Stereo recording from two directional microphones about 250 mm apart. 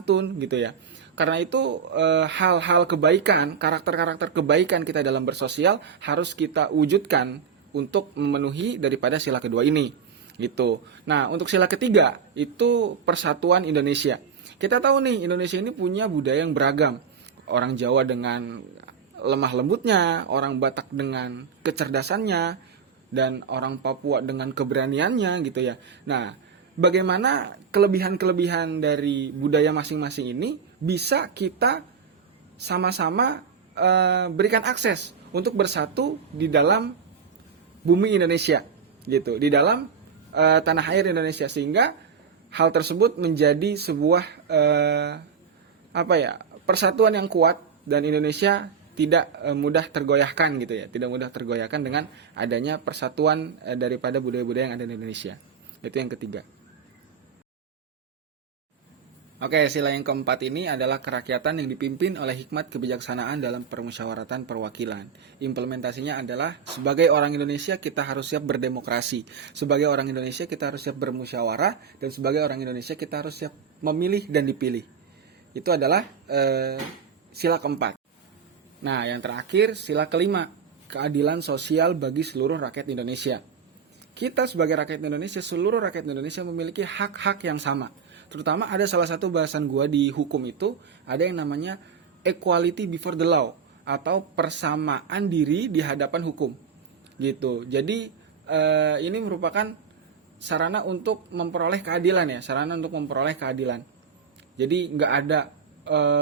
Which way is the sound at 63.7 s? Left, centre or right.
Right.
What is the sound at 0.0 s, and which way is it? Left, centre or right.
Speech, right.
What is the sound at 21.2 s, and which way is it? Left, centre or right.
Speech, right.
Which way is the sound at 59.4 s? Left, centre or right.
Right.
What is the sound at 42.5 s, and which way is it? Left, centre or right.
Speech, right.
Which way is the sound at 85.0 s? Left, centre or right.
Right.